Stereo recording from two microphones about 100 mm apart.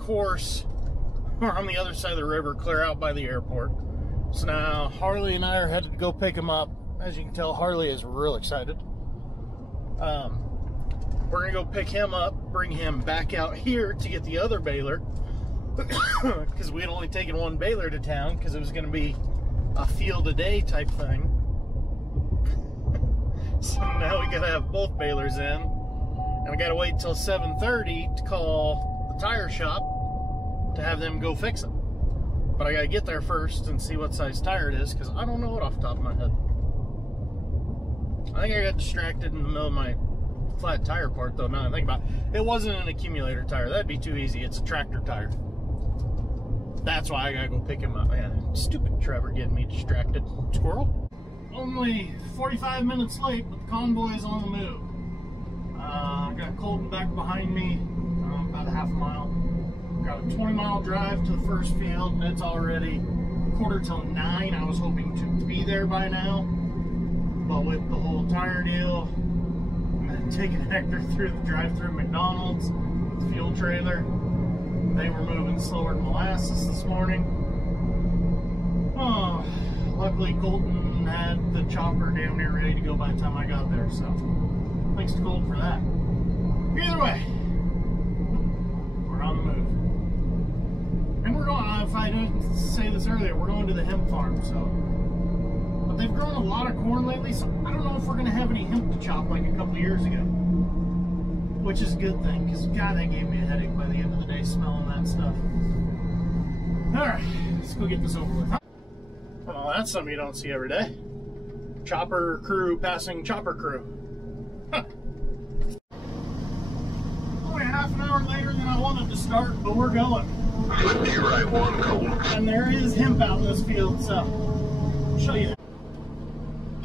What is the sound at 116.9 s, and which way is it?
Vehicle, centre (ahead or behind).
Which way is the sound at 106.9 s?
Centre (ahead or behind).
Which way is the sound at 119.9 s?
Centre (ahead or behind).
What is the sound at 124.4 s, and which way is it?
Vehicle, centre (ahead or behind).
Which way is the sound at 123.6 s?
Centre (ahead or behind).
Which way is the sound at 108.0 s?
Centre (ahead or behind).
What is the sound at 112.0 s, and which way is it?
Speech, 5° right (ahead or behind).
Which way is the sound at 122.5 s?
30° right (ahead or behind).